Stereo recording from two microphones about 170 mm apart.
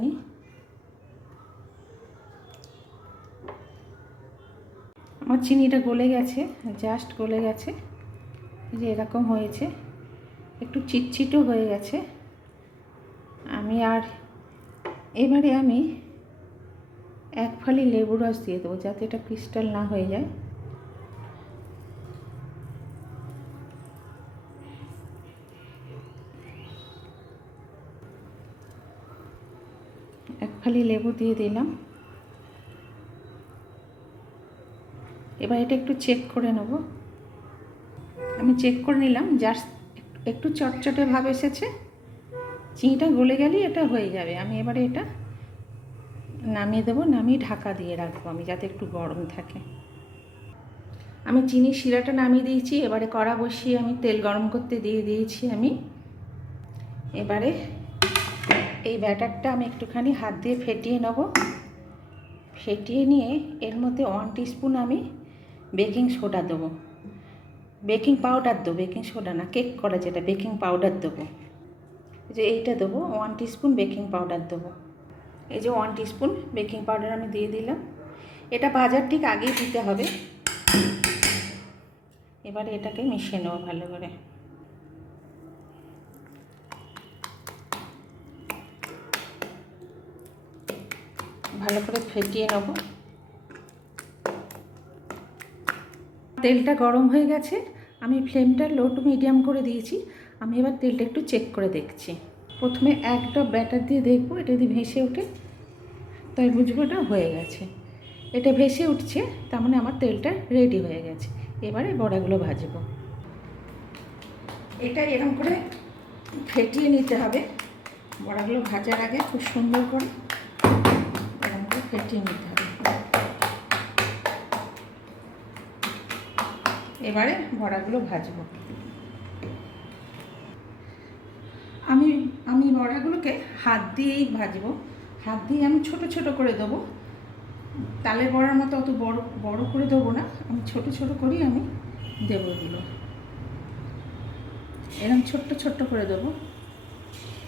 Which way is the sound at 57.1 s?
5° right (ahead or behind).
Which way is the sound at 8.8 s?
5° right (ahead or behind).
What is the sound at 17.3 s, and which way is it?
A woman's voice, 5° right (ahead or behind).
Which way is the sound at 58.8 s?
Centre (ahead or behind).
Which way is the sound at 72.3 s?
Centre (ahead or behind).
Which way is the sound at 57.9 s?
15° left (ahead or behind).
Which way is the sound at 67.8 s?
Centre (ahead or behind).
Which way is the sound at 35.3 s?
5° right (ahead or behind).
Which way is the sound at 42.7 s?
Centre (ahead or behind).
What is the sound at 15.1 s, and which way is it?
A woman's voice, 5° left (ahead or behind).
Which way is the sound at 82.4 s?
Centre (ahead or behind).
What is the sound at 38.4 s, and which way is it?
A woman's voice, centre (ahead or behind).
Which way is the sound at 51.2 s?
5° right (ahead or behind).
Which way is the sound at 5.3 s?
5° right (ahead or behind).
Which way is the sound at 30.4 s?
Centre (ahead or behind).